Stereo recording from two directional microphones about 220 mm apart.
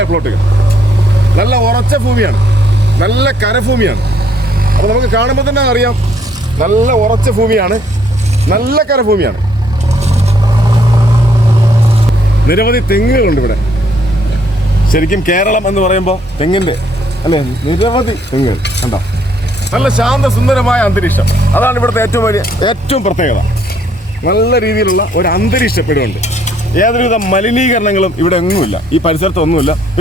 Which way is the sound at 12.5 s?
45° left (ahead or behind).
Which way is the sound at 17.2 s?
20° left (ahead or behind).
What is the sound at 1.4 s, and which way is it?
Speech, 45° right (ahead or behind).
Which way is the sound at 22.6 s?
25° left (ahead or behind).